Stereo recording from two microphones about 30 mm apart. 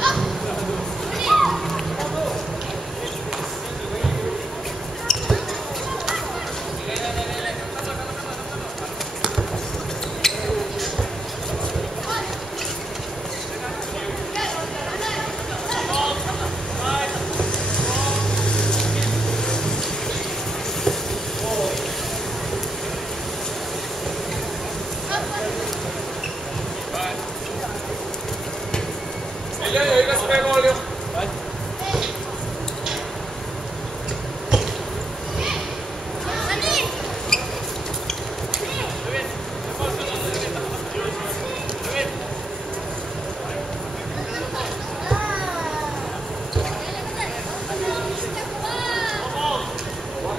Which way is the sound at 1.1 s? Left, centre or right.
Centre.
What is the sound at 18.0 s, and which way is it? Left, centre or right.
Vehicle, centre.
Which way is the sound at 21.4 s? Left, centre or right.
Centre.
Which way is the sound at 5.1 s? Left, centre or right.
Centre.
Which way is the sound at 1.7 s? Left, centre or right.
Centre.